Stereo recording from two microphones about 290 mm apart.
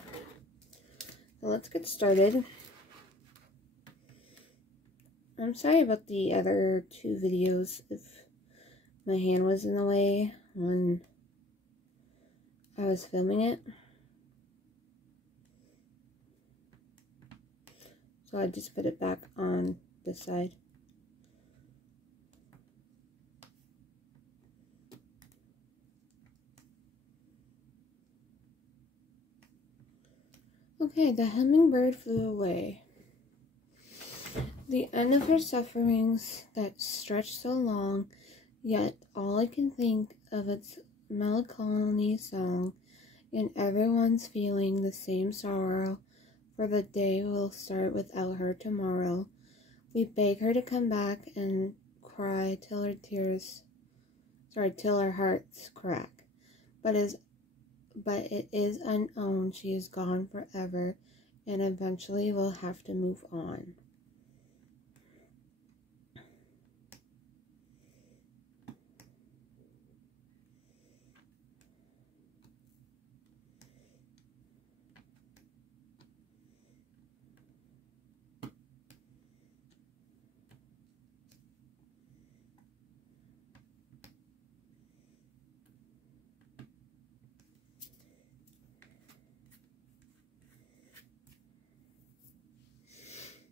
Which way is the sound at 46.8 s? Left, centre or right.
Left.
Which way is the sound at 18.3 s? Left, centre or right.
Left.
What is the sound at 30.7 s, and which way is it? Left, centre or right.
Speech, left.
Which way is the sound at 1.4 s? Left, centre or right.
Left.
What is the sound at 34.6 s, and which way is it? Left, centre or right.
Speech, left.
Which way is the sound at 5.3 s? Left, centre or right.
Left.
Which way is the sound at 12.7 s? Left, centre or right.
Left.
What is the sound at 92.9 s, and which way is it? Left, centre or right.
Snort, left.